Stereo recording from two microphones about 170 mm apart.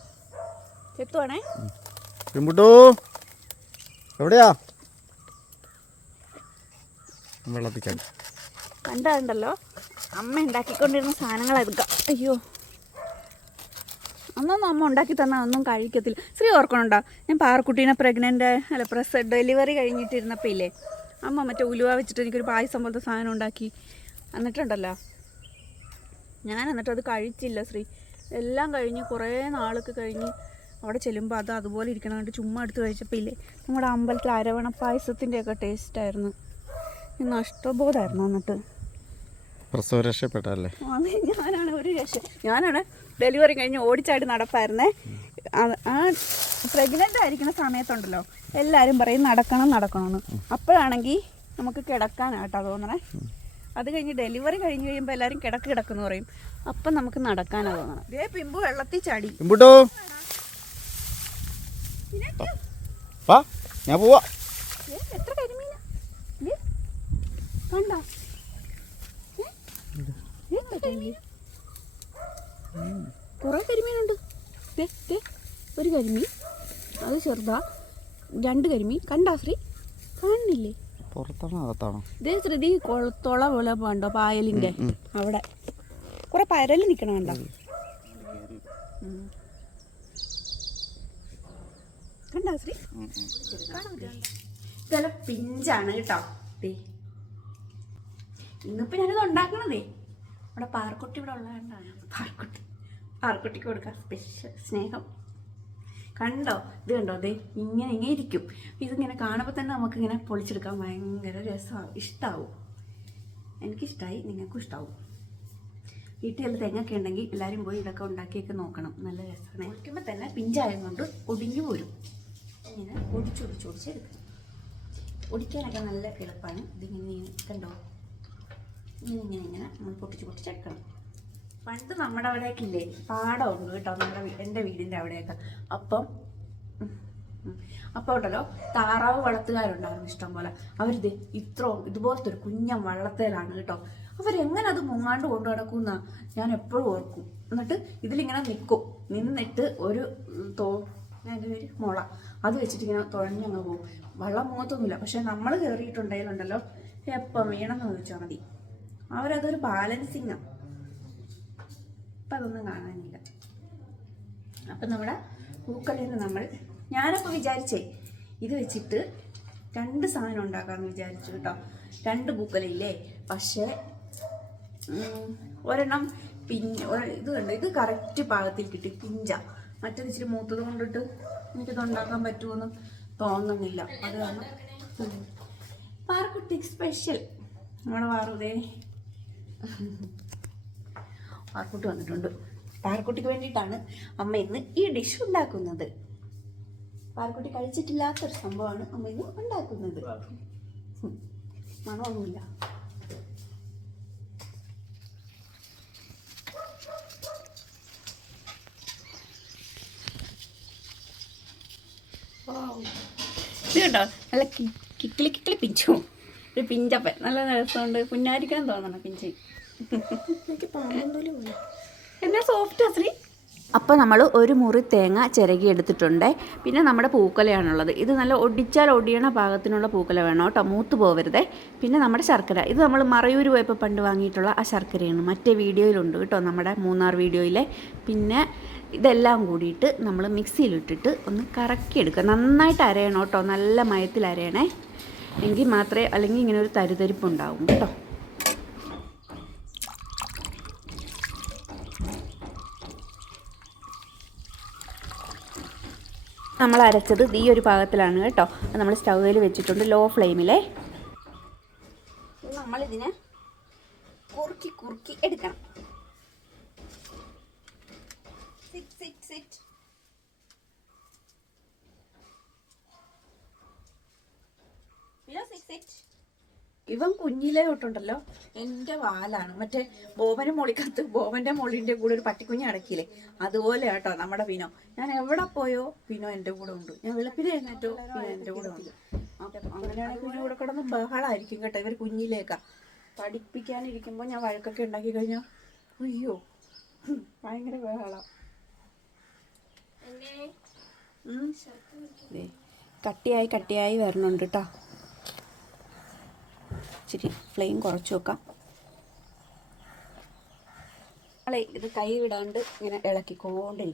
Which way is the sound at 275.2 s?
10° left (ahead or behind).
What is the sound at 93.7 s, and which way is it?
A woman's voice, 15° left (ahead or behind).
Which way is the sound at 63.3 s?
Centre (ahead or behind).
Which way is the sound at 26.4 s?
5° left (ahead or behind).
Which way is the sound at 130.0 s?
20° left (ahead or behind).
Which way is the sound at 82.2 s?
25° left (ahead or behind).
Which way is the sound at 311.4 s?
10° left (ahead or behind).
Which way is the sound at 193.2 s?
25° right (ahead or behind).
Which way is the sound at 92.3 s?
15° left (ahead or behind).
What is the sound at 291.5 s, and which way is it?
Speech, 20° left (ahead or behind).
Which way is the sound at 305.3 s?
25° left (ahead or behind).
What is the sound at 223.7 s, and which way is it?
Speech, 20° right (ahead or behind).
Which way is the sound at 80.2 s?
30° left (ahead or behind).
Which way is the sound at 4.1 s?
15° left (ahead or behind).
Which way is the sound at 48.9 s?
30° left (ahead or behind).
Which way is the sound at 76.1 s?
70° left (ahead or behind).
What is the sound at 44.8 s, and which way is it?
Snake, 20° left (ahead or behind).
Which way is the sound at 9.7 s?
20° left (ahead or behind).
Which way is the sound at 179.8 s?
10° left (ahead or behind).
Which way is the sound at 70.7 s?
55° left (ahead or behind).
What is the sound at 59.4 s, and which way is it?
Speech, 10° left (ahead or behind).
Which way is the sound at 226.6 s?
5° right (ahead or behind).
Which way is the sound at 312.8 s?
20° left (ahead or behind).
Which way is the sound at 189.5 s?
20° right (ahead or behind).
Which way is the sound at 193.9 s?
Centre (ahead or behind).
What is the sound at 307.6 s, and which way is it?
Speech, 30° right (ahead or behind).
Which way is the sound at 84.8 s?
10° left (ahead or behind).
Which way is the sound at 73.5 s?
30° left (ahead or behind).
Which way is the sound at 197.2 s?
20° left (ahead or behind).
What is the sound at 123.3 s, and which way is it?
Speech, 15° left (ahead or behind).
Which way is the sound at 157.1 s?
10° left (ahead or behind).